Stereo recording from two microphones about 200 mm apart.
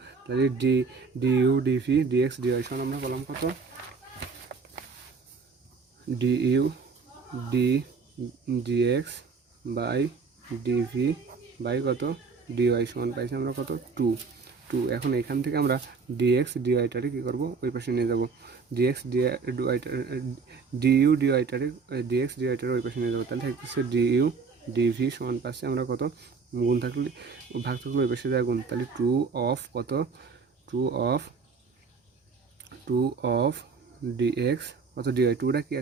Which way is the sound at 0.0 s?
55° right (ahead or behind).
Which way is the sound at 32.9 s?
55° right (ahead or behind).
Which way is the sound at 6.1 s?
60° right (ahead or behind).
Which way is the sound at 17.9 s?
50° right (ahead or behind).